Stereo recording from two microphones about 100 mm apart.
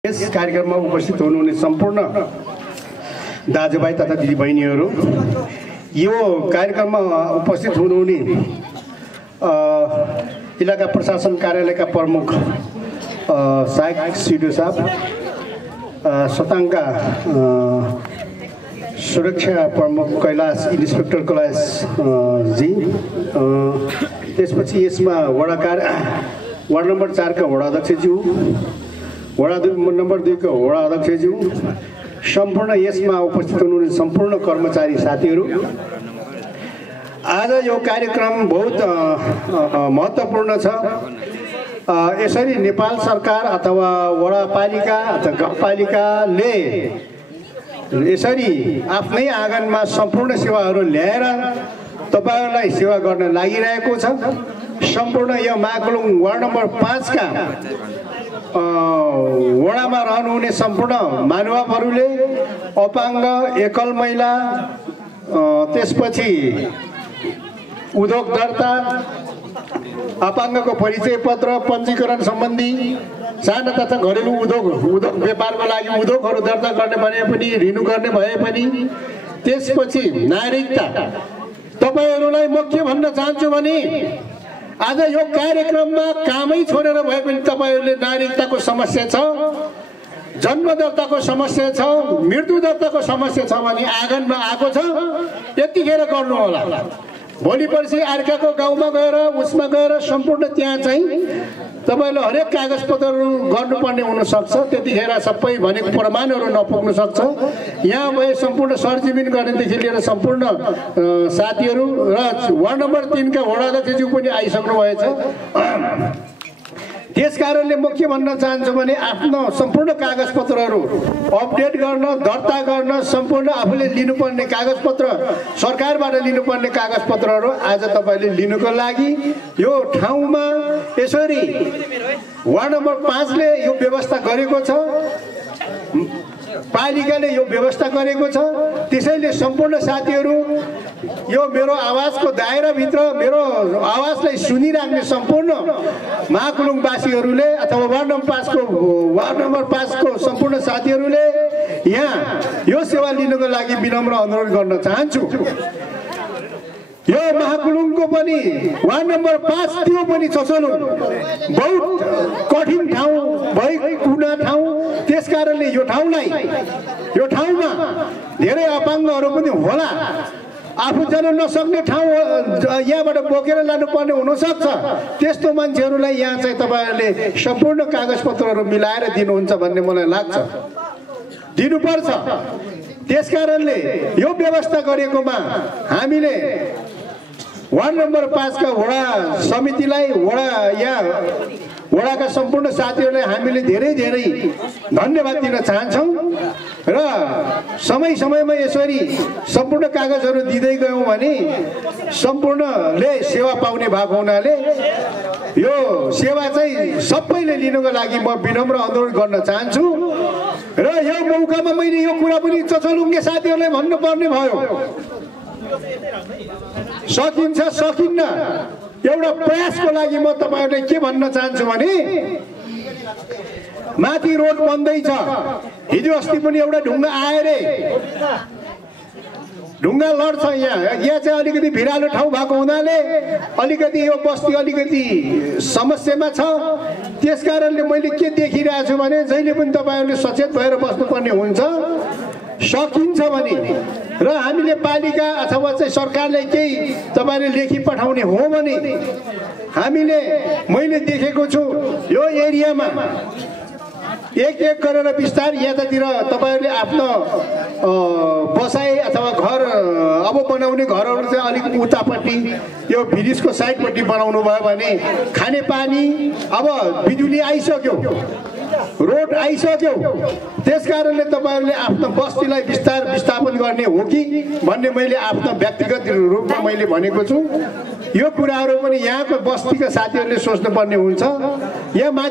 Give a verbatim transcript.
Yes कार्यक्रममा उपस्थित हुनुहुने सम्पूर्ण दाजुभाइ तथा दिदीबहिनीहरू, यो कार्यक्रममा उपस्थित हुनुहुने इलाका प्रशासन कार्यालयका प्रमुख सहायक सिडिओ साहब, सताङका सुरक्षा प्रमुख कैलाश इन्सपेक्टर कैलाश जी, त्यसपछि यसमा वडा कार्य वार्ड नम्बर चार का वडा अध्यक्षज्यू, वडा दुई नम्बर दुई का वडा अध्यक्षज्यू, सम्पूर्ण यसमा उपस्थित हुनुहुने सम्पूर्ण कर्मचारी साथीहरू, आज यो कार्यक्रम बहुत महत्त्वपूर्ण छ। यसरी नेपाल सरकार अथवा वडापालिका अथवा गाउँपालिकाले यसरी आफ्नै आँगनमा सम्पूर्ण सेवाहरू ल्याएर तपाईहरुलाई सेवा गर्न लागिरहेको छ। सम्पूर्ण यो माकुलुङ वार्ड नम्बर पाँच का वडामा रहनुहुने सम्पूर्ण मानवहरूले, अपाङ्ग, एकल महिला, त्यसपछि उद्योग दर्ता, अपाङ्गको परिचय पत्र, पञ्जीकरण सम्बन्धी साना तथा घरेलु उद्योग उद्योग व्यापारको लागि उद्योगहरू दर्ता गर्ने भने पनि, रिन्यू गर्ने भए पनि, त्यसपछि नागरिकता। तपाईहरुलाई म के भन्न चाहन्छु भने आज यो कार्यक्रममा कामै छोडेर भए पनि तपाईहरुले नागरिकताको समस्या छ, जन्म दर्ताको समस्या छ, मृत्यु दर्ताको समस्या छ भने आँगनमा आएको छ, यतिखेर गर्नु होला। भोलि पर्सि अर्काको गाउँमा गएर उसमा गएर सम्पूर्ण त्यहाँ चाहिँ तपाईले हरेक कागज पत्रहरू गर्नुपर्ने हुन सक्छ। त्यतिखेर सबै भनेको प्रमाणहरू नपुग्न सक्छ। यहाँ भए सम्पूर्ण सरजिमिन गर्नेदेखि लिएर सम्पूर्ण साथीहरू र वार्ड नम्बर तीन का वडा अध्यक्षज्यू पनि आइसक्नु भएछ। त्यस कारणले म के भन्न चाहन्छु भने आफ्नो सम्पूर्ण कागज पत्रहरू अपडेट गर्न, दर्ता गर्न, सम्पूर्ण आफूले लिनुपर्ने कागज पत्र, सरकारबाट लिनुपर्ने कागज पत्रहरू आज तपाईले लिनुको लागि यो ठाउँमा यसरी वार्ड नम्बर पाँचले यो व्यवस्था गरेको छ, पालिकाले यो व्यवस्था गरेको छ। त्यसैले सम्पूर्ण साथीहरू यो मेरो आवाजको दायराभित्र मेरो आवाजलाई सुनिराख्ने सम्पूर्ण महाकुलुङवासीहरूले अथवा वार्ड नम्बर पाँचको वार्ड नम्बर पाँचको सम्पूर्ण साथीहरूले यहाँ यो सेवा लिनुको लागि विनम्र अनुरोध गर्न चाहन्छु। यो महाकुलुङको पनि वार्ड नम्बर पाँच त्यो पनि चचलो बहुत कठिन ठाउँ भई कुना ठाउँ, त्यस कारणले यो ठाउँलाई यो ठाउँमा धेरै अपाङ्गहरू पनि होला। आफू जान नसक्ने ठाउँ यहाँबाट बोकेर लानुपर्ने हुनसक्छ। त्यस्तो मान्छेहरूलाई यहाँ चाहिँ तपाईहरुले सम्पूर्ण कागज पत्रहरू मिलाएर दिनुहुन्छ भन्ने मलाई लाग्छ, दिनुपर्छ। त्यसकारणले यो व्यवस्था गरेकोमा हामीले वार्ड नम्बर पाँच का वडा समितिलाई, वडा यहाँ वडाका सम्पूर्ण साथीहरूलाई हामीले धेरै धेरै धन्यवाद दिन चाहन्छौँ। र समय समयमा यसरी सम्पूर्ण कागजहरू दिँदै गयौँ भने सम्पूर्णले सेवा पाउने भएको हुनाले यो सेवा चाहिँ सबैले लिनुको लागि म विनम्र अनुरोध गर्न चाहन्छु। र यो मौकामा मैले यो कुरा पनि चचलुङ्गे साथीहरूलाई भन्नुपर्ने भयो, सकिन्छ सकिन्न एउटा प्रयासको लागि म तपाईहरुलाई के भन्न चाहन्छु भने माथि रोड बन्दैछ। हिजो अस्ति पनि एउटा ढुङ्गा आए रे, ढुङ्गा लड्छ यहाँ। यहाँ चाहिँ अलिकति भिरालो ठाउँ भएको हुनाले अलिकति यो बस्ती अलिकति समस्यामा छ। त्यस कारणले मैले के देखिरहेको छु भने जहिले पनि तपाईहरुले सचेत भएर बस्नुपर्ने हुन्छ। सकिन्छ भने र हामीले पालिका अथवा चाहिँ सरकारले केही तपाईले लेखी पठाउने हो भने हामीले मैले देखेको छु यो एरियामा एक एक गरेर विस्तार यतातिर तपाईहरुले आफ्नो बसाई अथवा घर अब बनाउने घरहरू चाहिँ अलिक उतापट्टि यो ब्रिजको साइडपट्टि बनाउनु भयो भने खाने पानी, अब बिजुली आइसक्यो, रोड आइसक्यो, त्यस कारणले तपाईहरुले आफ्नो बस्तीलाई विस्तार विस्थापन गर्ने हो कि भन्ने मैले आफ्नो व्यक्तिगत रूपमा मैले भनेको छु। यो कुराहरू पनि यहाँको बस्तीका साथीहरूले सोच्नुपर्ने हुन्छ। यहाँ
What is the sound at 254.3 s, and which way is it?
A man's voice, 10° right (ahead or behind).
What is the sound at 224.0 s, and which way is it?
A man's voice, 10° right (ahead or behind).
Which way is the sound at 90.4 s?
10° right (ahead or behind).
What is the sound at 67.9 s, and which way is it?
A man's voice, 10° right (ahead or behind).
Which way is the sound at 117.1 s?
5° right (ahead or behind).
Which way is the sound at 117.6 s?
10° right (ahead or behind).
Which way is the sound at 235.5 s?
5° right (ahead or behind).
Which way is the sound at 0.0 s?
10° right (ahead or behind).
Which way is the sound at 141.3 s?
10° right (ahead or behind).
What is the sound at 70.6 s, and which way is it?
A man's voice, 10° right (ahead or behind).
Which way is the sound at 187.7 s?
10° right (ahead or behind).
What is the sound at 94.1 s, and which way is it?
A man's voice, 10° right (ahead or behind).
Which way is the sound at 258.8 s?
10° right (ahead or behind).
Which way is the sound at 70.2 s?
10° right (ahead or behind).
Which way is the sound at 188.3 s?
10° right (ahead or behind).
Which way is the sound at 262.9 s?
10° right (ahead or behind).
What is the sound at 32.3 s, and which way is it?
A man's voice, 10° right (ahead or behind).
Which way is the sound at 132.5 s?
10° right (ahead or behind).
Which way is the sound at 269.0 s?
10° right (ahead or behind).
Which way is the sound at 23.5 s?
10° right (ahead or behind).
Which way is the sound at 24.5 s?
10° right (ahead or behind).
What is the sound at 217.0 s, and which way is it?
A man's voice, 5° right (ahead or behind).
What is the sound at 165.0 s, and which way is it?
A man's voice, 5° right (ahead or behind).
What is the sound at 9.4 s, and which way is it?
A man's voice, 10° right (ahead or behind).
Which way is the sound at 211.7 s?
10° right (ahead or behind).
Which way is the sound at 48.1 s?
10° right (ahead or behind).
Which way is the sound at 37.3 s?
10° right (ahead or behind).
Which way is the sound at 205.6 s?
10° right (ahead or behind).